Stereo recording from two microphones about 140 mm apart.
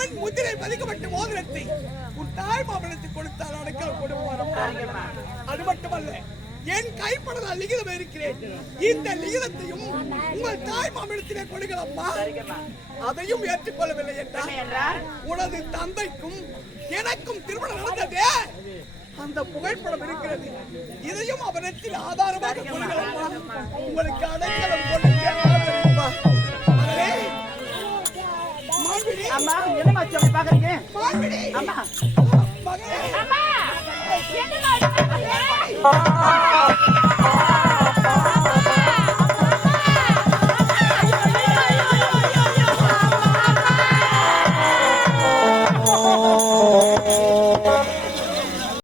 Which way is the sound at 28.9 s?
Centre (ahead or behind).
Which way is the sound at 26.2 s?
10° right (ahead or behind).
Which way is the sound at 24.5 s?
Centre (ahead or behind).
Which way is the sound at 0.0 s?
Centre (ahead or behind).